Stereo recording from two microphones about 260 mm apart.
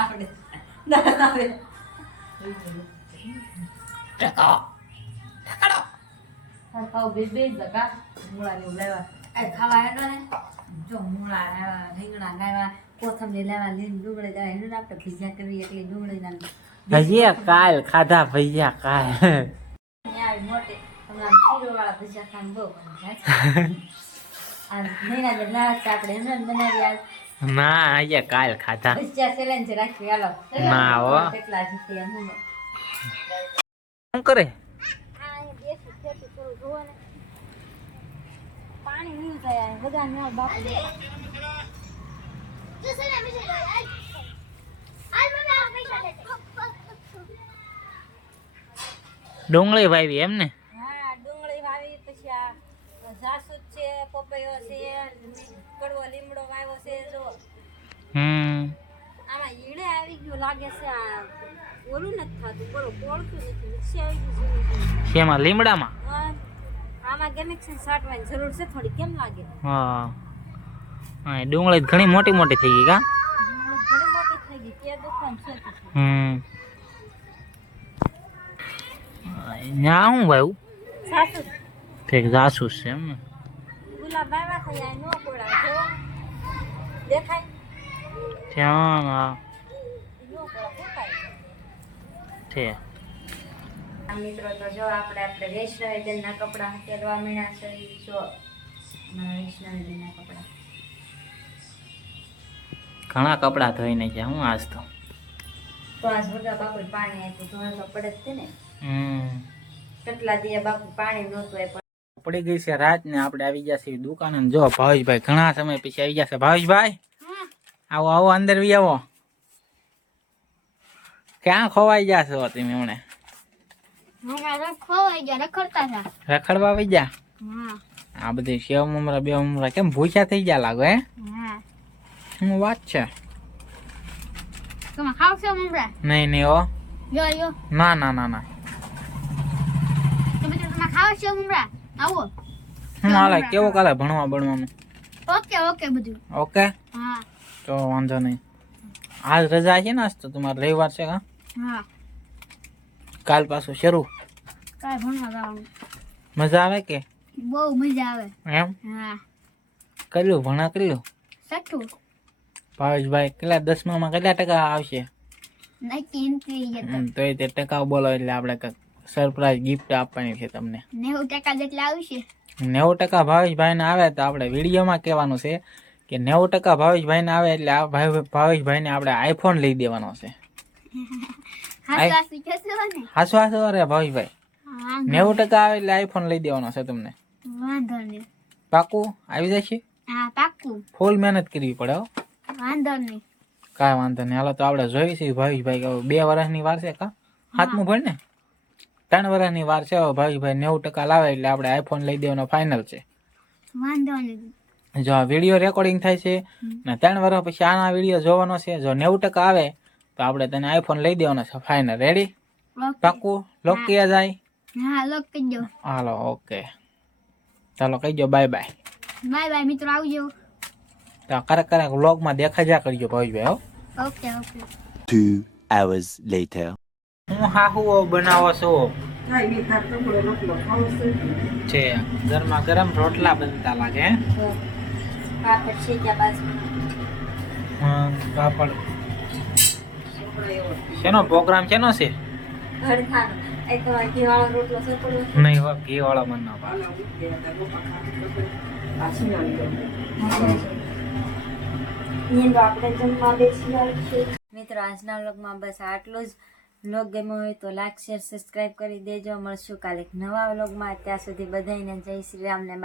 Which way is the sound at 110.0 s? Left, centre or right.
Centre.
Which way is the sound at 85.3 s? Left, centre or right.
Centre.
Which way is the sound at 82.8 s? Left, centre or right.
Left.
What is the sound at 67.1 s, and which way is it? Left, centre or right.
A woman's voice, centre.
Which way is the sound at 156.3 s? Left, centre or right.
Centre.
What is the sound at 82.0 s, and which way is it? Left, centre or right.
Speech, left.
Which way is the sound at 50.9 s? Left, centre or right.
Right.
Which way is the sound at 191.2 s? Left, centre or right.
Centre.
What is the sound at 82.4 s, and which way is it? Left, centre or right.
Speech, centre.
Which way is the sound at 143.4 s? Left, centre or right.
Centre.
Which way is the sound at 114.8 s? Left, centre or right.
Centre.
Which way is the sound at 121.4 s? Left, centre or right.
Centre.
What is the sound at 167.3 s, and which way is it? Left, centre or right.
Speech, centre.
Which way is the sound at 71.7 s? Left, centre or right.
Centre.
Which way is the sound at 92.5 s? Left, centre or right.
Left.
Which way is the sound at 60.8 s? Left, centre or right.
Right.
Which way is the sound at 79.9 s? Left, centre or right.
Left.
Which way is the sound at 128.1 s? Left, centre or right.
Centre.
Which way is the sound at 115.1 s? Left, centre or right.
Centre.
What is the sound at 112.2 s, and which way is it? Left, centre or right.
Speech, centre.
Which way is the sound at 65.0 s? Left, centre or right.
Centre.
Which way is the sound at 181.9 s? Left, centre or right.
Centre.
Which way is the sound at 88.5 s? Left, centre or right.
Left.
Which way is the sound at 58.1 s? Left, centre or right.
Centre.